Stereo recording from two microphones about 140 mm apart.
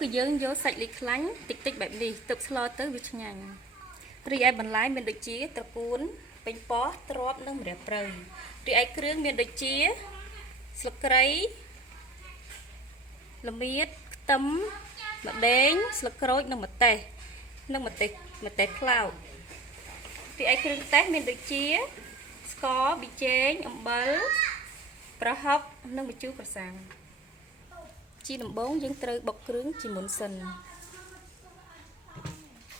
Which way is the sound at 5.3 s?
Centre (ahead or behind).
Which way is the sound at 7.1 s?
45° left (ahead or behind).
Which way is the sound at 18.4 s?
65° left (ahead or behind).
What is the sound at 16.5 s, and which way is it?
A woman's voice, 30° left (ahead or behind).